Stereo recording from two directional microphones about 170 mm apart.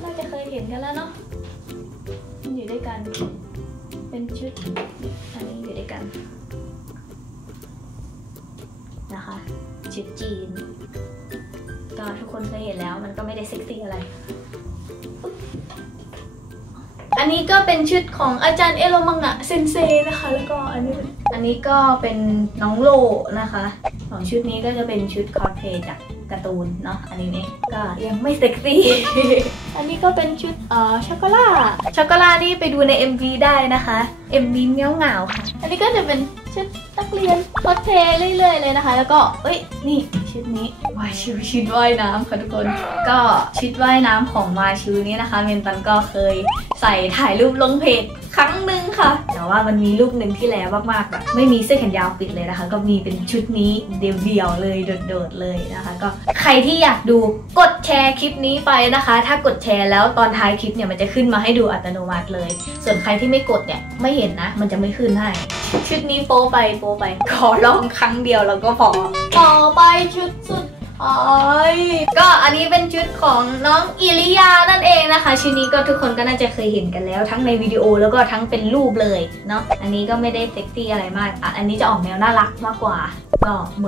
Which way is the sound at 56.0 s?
5° right (ahead or behind).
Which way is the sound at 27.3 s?
Centre (ahead or behind).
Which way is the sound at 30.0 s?
35° right (ahead or behind).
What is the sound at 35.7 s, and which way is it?
Speech, 15° right (ahead or behind).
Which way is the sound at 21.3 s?
Centre (ahead or behind).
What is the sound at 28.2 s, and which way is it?
A woman's voice, 10° right (ahead or behind).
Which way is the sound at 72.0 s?
10° right (ahead or behind).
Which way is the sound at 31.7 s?
5° right (ahead or behind).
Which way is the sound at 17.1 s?
10° left (ahead or behind).